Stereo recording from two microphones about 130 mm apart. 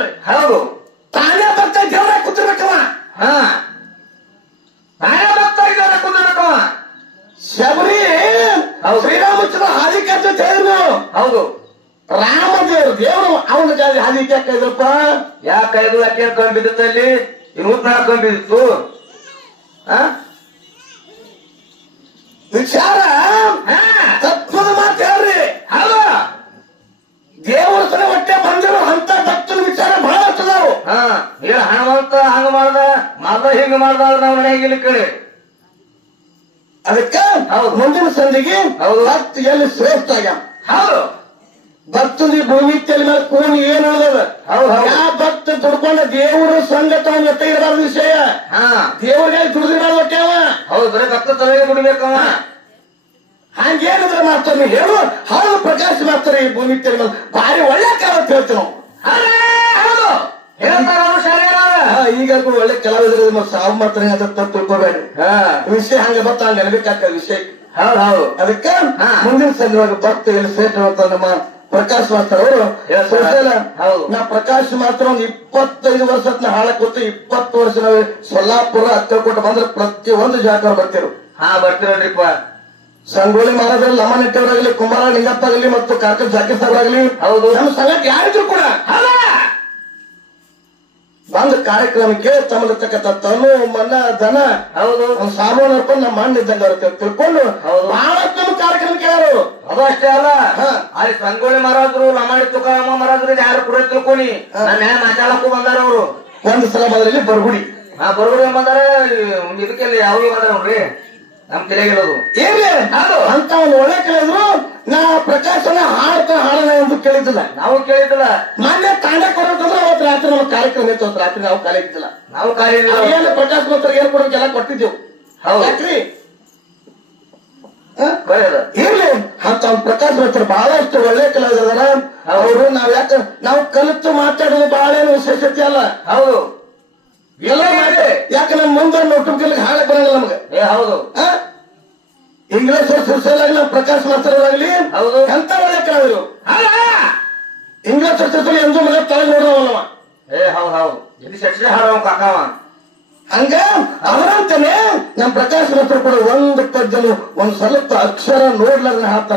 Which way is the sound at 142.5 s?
35° right (ahead or behind).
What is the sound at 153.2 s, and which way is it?
A man's voice, 35° right (ahead or behind).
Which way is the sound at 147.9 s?
40° right (ahead or behind).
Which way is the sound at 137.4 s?
40° right (ahead or behind).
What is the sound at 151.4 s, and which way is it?
A man's voice, 40° right (ahead or behind).